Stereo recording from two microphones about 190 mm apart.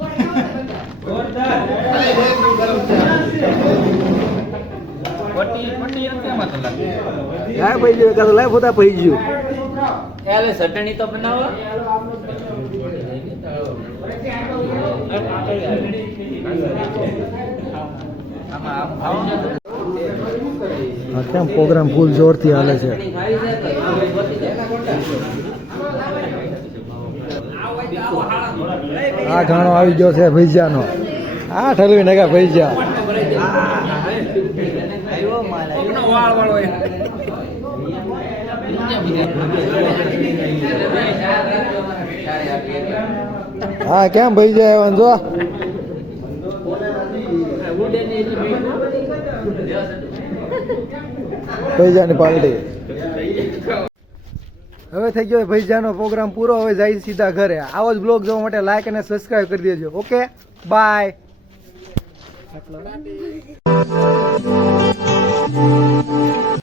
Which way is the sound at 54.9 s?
10° right (ahead or behind).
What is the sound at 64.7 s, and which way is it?
Music, 15° right (ahead or behind).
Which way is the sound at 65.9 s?
15° right (ahead or behind).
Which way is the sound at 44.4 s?
20° right (ahead or behind).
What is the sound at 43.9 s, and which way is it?
Speech, 25° right (ahead or behind).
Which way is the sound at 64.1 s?
15° right (ahead or behind).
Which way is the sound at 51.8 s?
15° right (ahead or behind).